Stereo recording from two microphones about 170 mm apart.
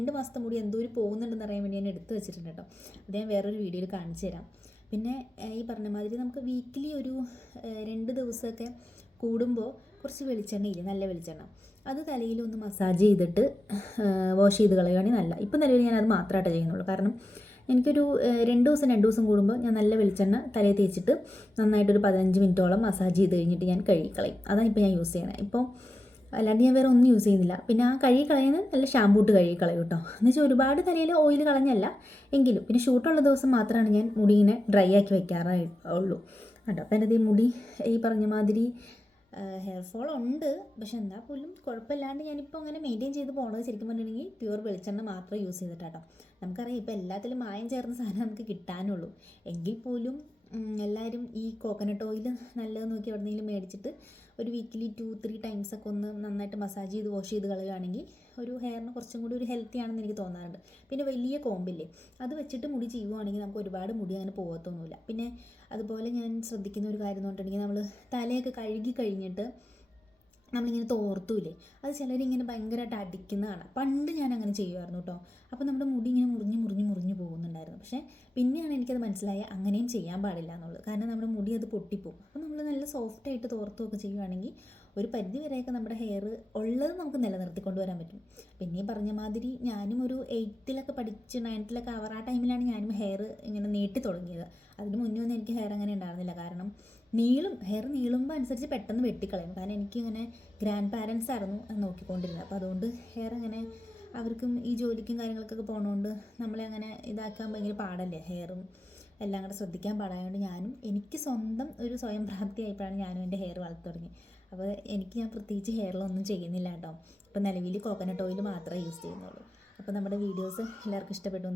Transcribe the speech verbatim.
രണ്ട് മാസത്തെ മുടി എന്തോ ഒരു പോകുന്നുണ്ടെന്ന് അറിയാൻ വേണ്ടി ഞാൻ എടുത്ത് വെച്ചിട്ടുണ്ട് കേട്ടോ. അത് ഞാൻ വേറൊരു വീഡിയോയിൽ കാണിച്ചു തരാം. പിന്നെ ഈ പറഞ്ഞ മാതിരി നമുക്ക് വീക്കിലി ഒരു രണ്ട് ദിവസമൊക്കെ കൂടുമ്പോൾ കുറച്ച് വെളിച്ചെണ്ണയില്ലേ, നല്ല വെളിച്ചെണ്ണ, അത് തലയിൽ ഒന്ന് മസാജ് ചെയ്തിട്ട് വാഷ് ചെയ്ത് കളയുകയാണെങ്കിൽ നല്ല. ഇപ്പം നിലവിൽ ഞാൻ അത് മാത്രമായിട്ടേ ചെയ്യുന്നുള്ളൂ. കാരണം എനിക്കൊരു രണ്ട് ദിവസം രണ്ട് ദിവസം കൂടുമ്പോൾ ഞാൻ നല്ല വെളിച്ചെണ്ണ തലയിൽ തേച്ചിട്ട് നന്നായിട്ടൊരു പതിനഞ്ച് മിനിറ്റോളം മസാജ് ചെയ്ത് കഴിഞ്ഞിട്ട് ഞാൻ കഴുകിക്കളയും. അതാണ് ഇപ്പോൾ ഞാൻ യൂസ് ചെയ്യണത്. ഇപ്പോൾ അല്ലാണ്ട് ഞാൻ വേറെ ഒന്നും യൂസ് ചെയ്യുന്നില്ല. പിന്നെ ആ കഴുകി കളയുന്നത് നല്ല ഷാമ്പൂ ഇട്ട് കഴുകി കളയും കേട്ടോ. എന്ന് വെച്ചാൽ ഒരുപാട് തലയിൽ ഓയിൽ കളഞ്ഞല്ല എങ്കിലും. പിന്നെ ഷൂട്ടുള്ള ദിവസം മാത്രമാണ് ഞാൻ മുടി ഇങ്ങനെ ഡ്രൈ ആക്കി വയ്ക്കാറേ ഉള്ളൂ കേട്ടോ. അപ്പോൾ എൻ്റെ ഈ മുടി ഈ പറഞ്ഞ മാതിരി ഹെയർ ഫോൾ ഉണ്ട്, പക്ഷെ എന്നാൽ പോലും കുഴപ്പമില്ലാണ്ട് ഞാനിപ്പോൾ അങ്ങനെ മെയിൻറ്റെയിൻ ചെയ്ത് പോകുന്നത് ശരിക്കും പറഞ്ഞിട്ടുണ്ടെങ്കിൽ പ്യുവർ വെളിച്ചെണ്ണ മാത്രം യൂസ് ചെയ്തിട്ടാട്ടോ. നമുക്കറിയാം ഇപ്പോൾ എല്ലാത്തിലും മായം ചേർന്ന സാധനം നമുക്ക് കിട്ടാനുള്ളൂ. എങ്കിൽ പോലും എല്ലാവരും ഈ കോക്കനട്ട് ഓയിൽ നല്ലത് നോക്കി എവിടെയെങ്കിലും മേടിച്ചിട്ട് ഒരു വീക്കിലി ടു ത്രീ ടൈംസ് ഒക്കെ ഒന്ന് നന്നായിട്ട് മസാജ് ചെയ്ത് വാഷ് ചെയ്ത് കളയുകയാണെങ്കിൽ ഒരു ഹെയറിന് കുറച്ചും കൂടി ഒരു ഹെൽത്തി ആണെന്ന് എനിക്ക് തോന്നാറുണ്ട്. പിന്നെ വലിയ കോമ്പില്ലേ, അത് വെച്ചിട്ട് മുടി ചെയ്യുവാണെങ്കിൽ നമുക്ക് ഒരുപാട് മുടി അങ്ങനെ പോകത്തൊന്നുമില്ല. പിന്നെ അതുപോലെ ഞാൻ ശ്രദ്ധിക്കുന്ന ഒരു കാര്യം എന്ന് പറഞ്ഞിട്ടുണ്ടെങ്കിൽ നമ്മൾ തലയൊക്കെ കഴുകി കഴിഞ്ഞിട്ട് നമ്മളിങ്ങനെ തോർത്തൂല്ലേ, അത് ചിലരിങ്ങനെ ഭയങ്കരമായിട്ട് അടിക്കുന്നതാണ്. പണ്ട് ഞാൻ അങ്ങനെ ചെയ്യുമായിരുന്നു കേട്ടോ. അപ്പോൾ നമ്മുടെ മുടി ഇങ്ങനെ മുറിഞ്ഞ് മുറിഞ്ഞ് മുറിഞ്ഞ് പോകുന്നുണ്ടായിരുന്നു. പക്ഷേ പിന്നെയാണ് എനിക്കത് മനസ്സിലായി അങ്ങനെയും ചെയ്യാൻ പാടില്ല എന്നുള്ളത്. കാരണം നമ്മുടെ മുടി അത് പൊട്ടിപ്പോവും. അപ്പോൾ നമ്മൾ നല്ല സോഫ്റ്റായിട്ട് തോർത്തുമൊക്കെ ചെയ്യുകയാണെങ്കിൽ ഒരു പരിധി വരെയൊക്കെ നമ്മുടെ ഹെയർ ഉള്ളത് നമുക്ക് നിലനിർത്തിക്കൊണ്ട് വരാൻ പറ്റും. പിന്നെ ഈ പറഞ്ഞ മാതിരി ഞാനും ഒരു എയ്ത്തിലൊക്കെ പഠിച്ച് നയൻത്തിലൊക്കെ ആവാറ് ആ ടൈമിലാണ് ഞാനും ഹെയർ ഇങ്ങനെ നീട്ടി തുടങ്ങിയത്. അതിന് മുന്നേ ഒന്നും എനിക്ക് ഹെയർ അങ്ങനെ ഉണ്ടായിരുന്നില്ല. കാരണം നീളും ഹെയർ നീളുമ്പോൾ അനുസരിച്ച് പെട്ടെന്ന് വെട്ടിക്കളയും. കാരണം എനിക്കിങ്ങനെ ഗ്രാൻഡ് പാരൻസ് ആയിരുന്നു നോക്കിക്കൊണ്ടിരുന്നത്. അപ്പോൾ അതുകൊണ്ട് ഹെയർ അങ്ങനെ അവർക്കും ഈ ജോലിക്കും കാര്യങ്ങൾക്കൊക്കെ പോകണോണ്ട് നമ്മളെ അങ്ങനെ ഇതാക്കാൻ ഭയങ്കര പാടല്ലേ, ഹെയറും എല്ലാം കൂടെ ശ്രദ്ധിക്കാൻ പാടായതുകൊണ്ട് ഞാനും എനിക്ക് സ്വന്തം ഒരു സ്വയം പ്രാപ്തിയായപ്പോഴാണ് ഞാനും എൻ്റെ ഹെയർ വളർത്തി തുടങ്ങി. അപ്പോൾ എനിക്ക് ഞാൻ പ്രത്യേകിച്ച് ഹെയറിലൊന്നും ചെയ്യുന്നില്ല കേട്ടോ. ഇപ്പോൾ നിലവിൽ കോക്കനട്ട് ഓയിൽ മാത്രമേ യൂസ് ചെയ്യുന്നുള്ളൂ. അപ്പോൾ നമ്മുടെ വീഡിയോസ് എല്ലാവർക്കും ഇഷ്ടപ്പെട്ടു.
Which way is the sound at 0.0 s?
15° left (ahead or behind).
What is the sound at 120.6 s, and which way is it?
Speech, 40° left (ahead or behind).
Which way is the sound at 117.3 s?
10° left (ahead or behind).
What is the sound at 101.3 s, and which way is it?
A woman's voice, 15° left (ahead or behind).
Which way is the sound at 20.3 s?
10° left (ahead or behind).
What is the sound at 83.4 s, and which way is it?
A woman's voice, 15° left (ahead or behind).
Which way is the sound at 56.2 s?
10° left (ahead or behind).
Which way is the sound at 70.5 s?
15° left (ahead or behind).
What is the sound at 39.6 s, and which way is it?
A woman's voice, 10° left (ahead or behind).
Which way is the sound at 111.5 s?
15° left (ahead or behind).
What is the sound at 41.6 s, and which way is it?
A woman's voice, 10° left (ahead or behind).